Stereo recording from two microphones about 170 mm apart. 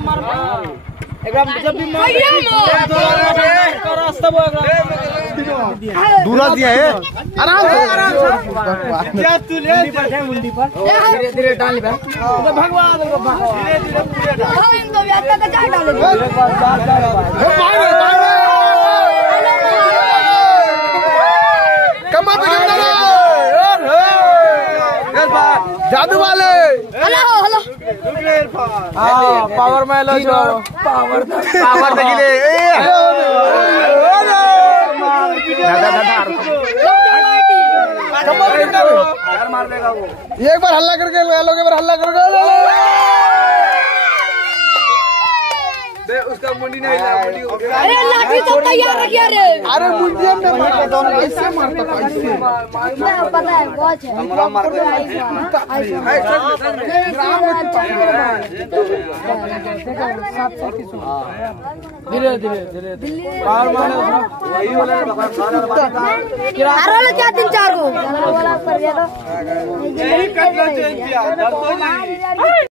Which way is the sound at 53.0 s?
30° left (ahead or behind).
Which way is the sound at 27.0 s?
25° right (ahead or behind).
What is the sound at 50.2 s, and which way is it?
Speech, 40° right (ahead or behind).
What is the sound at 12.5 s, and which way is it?
Speech, 50° right (ahead or behind).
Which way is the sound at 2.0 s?
65° right (ahead or behind).